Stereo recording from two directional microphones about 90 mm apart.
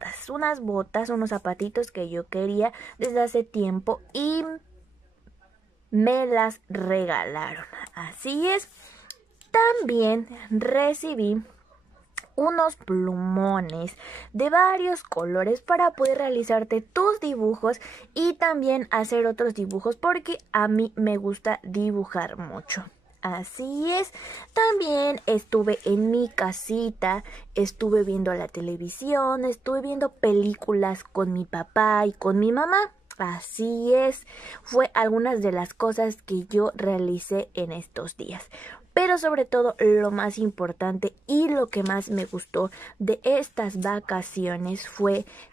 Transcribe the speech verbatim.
botas, unas botas, unos zapatitos que yo quería desde hace tiempo y me las regalaron. Así es. También recibí unos plumones de varios colores para poder realizarte tus dibujos y también hacer otros dibujos porque a mí me gusta dibujar mucho. Así es, también estuve en mi casita, estuve viendo la televisión, estuve viendo películas con mi papá y con mi mamá. Así es, fue algunas de las cosas que yo realicé en estos días. Pero sobre todo lo más importante y lo que más me gustó de estas vacaciones fue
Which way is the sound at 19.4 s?
40° left (ahead or behind).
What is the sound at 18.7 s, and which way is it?
Speech, 20° left (ahead or behind).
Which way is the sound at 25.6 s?
20° left (ahead or behind).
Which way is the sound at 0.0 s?
20° left (ahead or behind).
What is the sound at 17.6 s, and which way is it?
Speech, 20° left (ahead or behind).